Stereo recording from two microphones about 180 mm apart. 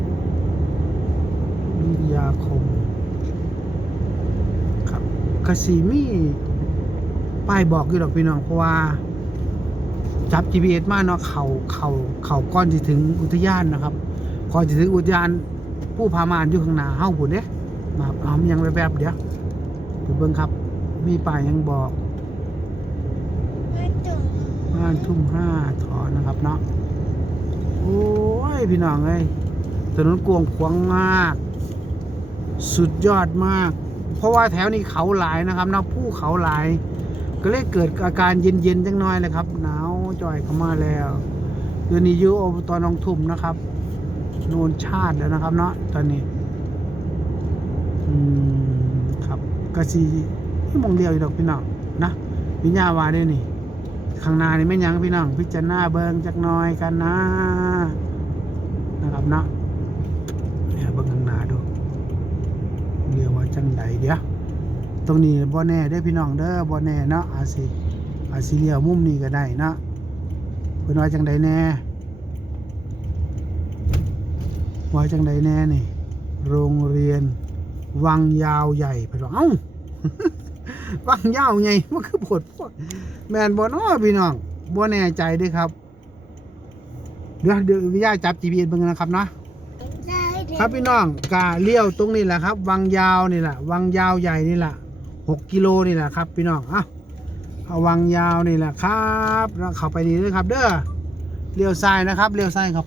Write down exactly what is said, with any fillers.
วิทยาคมครับกระสีมีป้ายบอกอยู่ดอกพี่น้องเพราะว่าจับ จี พี เอส มาเนาะเขาเขาเขาก่อนจะถึงอุทยานนะครับก่อนจะถึงอุทยานผู้พามานอยู่ข้างหน้าเฮ้าหุ่นเด้มาเอายังแวบๆเดี๋ยวดูเบิ้งครับมีป้ายยังบอกบ้านทุ่งห้าถอนนะครับเนาะโอ้ยพี่น้องเอ้ยถนนกว้างขวางมากสุดยอดมากเพราะว่าแถวนี้เขาหลายนะครับเนาะภูเขาหลายก็เลยเกิดอาการเย็นๆจังน้อยเลยครับหนาวจ่อยเข้ามาแล้วเดือนนี้อยู่อบตหนองทุ่มนะครับโนนชาติแล้วนะครับเนาะตอนนี้อืมครับกะสีที่มองเดียวอยู่ดอกพี่น้องนะวิญญาณวาเนี่ยนี่ข้างหน้านี่ไม่ยังพี่น้องพิจารณาเบิ้งจักน้อยกันนะนะครับเนาะเนี่ยเบิ้งข้างหน้าดูเรียกว่าจังใดเดี๋ยวตรงนี้บ่แน่ได้พี่น้องเด้อบ่แน่เนาะอาสิอาสิเลี้ยวมุมนี้ก็ได้เนาะเพิ่นว่าจังใดแน่ว่าจังใดแน่นี่โรงเรียนวังยาวใหญ่เพิ่นว่าเอ้า วังยาวใหญ่มันคือผดแม่นบ่เนาะพี่น้องบ่แน่ใจเด้ครับเดี๋ยวเดี๋ยววิทยาจับ จี พี เอส เบิ่งนะครับเนาะครับพี่น้องกาเลี้ยวตรงนี้แหละครับวังยาวนี่แหละวังยาวใหญ่นี่แหละหกกิโลนี่แหละครับพี่น้องเอ้าเอาวังยาวนี่แหละครับแล้วเข้าไปนี่เลยครับเด้อเลี้ยวซ้ายนะครับเลี้ยวซ้ายเข้า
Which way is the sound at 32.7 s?
10° right (ahead or behind).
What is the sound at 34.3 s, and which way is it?
Speech, 5° right (ahead or behind).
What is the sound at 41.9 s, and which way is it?
Speech, 10° right (ahead or behind).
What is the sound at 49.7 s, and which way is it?
Speech, 15° right (ahead or behind).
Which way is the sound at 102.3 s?
25° right (ahead or behind).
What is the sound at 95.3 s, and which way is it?
Speech, 10° left (ahead or behind).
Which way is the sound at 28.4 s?
20° right (ahead or behind).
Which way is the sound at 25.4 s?
10° right (ahead or behind).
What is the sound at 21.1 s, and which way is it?
Speech, 5° right (ahead or behind).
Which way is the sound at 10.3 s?
5° right (ahead or behind).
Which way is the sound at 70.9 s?
15° right (ahead or behind).